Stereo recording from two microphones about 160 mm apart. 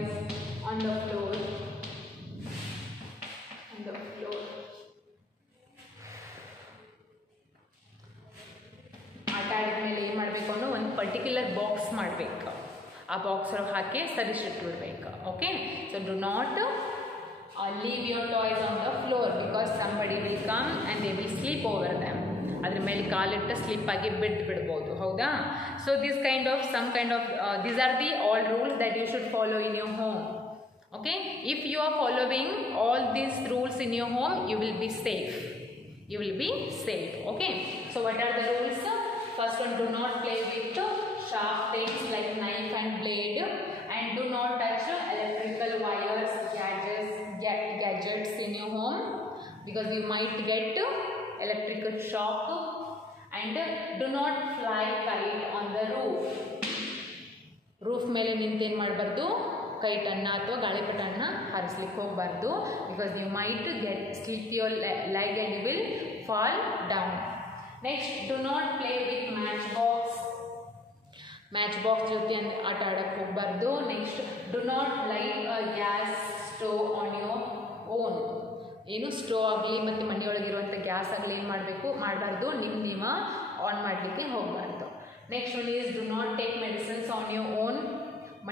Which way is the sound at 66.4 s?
20° right (ahead or behind).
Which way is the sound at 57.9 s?
30° right (ahead or behind).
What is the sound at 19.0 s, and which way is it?
A woman's voice, 25° right (ahead or behind).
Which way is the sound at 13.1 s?
10° right (ahead or behind).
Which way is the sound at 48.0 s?
25° right (ahead or behind).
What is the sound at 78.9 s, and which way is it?
A man's voice, 30° right (ahead or behind).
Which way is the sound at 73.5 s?
15° right (ahead or behind).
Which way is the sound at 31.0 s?
5° right (ahead or behind).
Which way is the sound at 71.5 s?
30° right (ahead or behind).